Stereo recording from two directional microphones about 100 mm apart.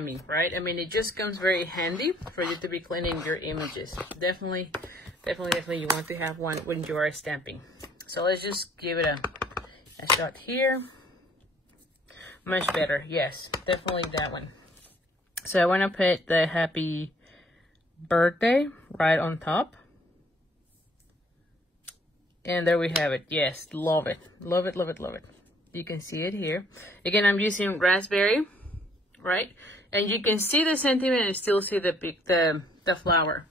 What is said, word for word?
right? I mean, it just comes very handy for you to be cleaning your images. Definitely, definitely, definitely you want to have one when you are stamping. So let's just give it a, a shot here. Much better, yes, definitely that one. So I want to put the happy birthday right on top. And there we have it. Yes, love it. Love it, love it, love it. You can see it here. Again, I'm using raspberry, right? And you can see the sentiment and still see the big, the, the flower.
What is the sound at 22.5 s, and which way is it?
A woman's voice, 10° left (ahead or behind).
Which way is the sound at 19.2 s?
20° left (ahead or behind).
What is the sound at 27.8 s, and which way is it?
A woman's voice, 5° left (ahead or behind).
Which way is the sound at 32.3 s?
40° left (ahead or behind).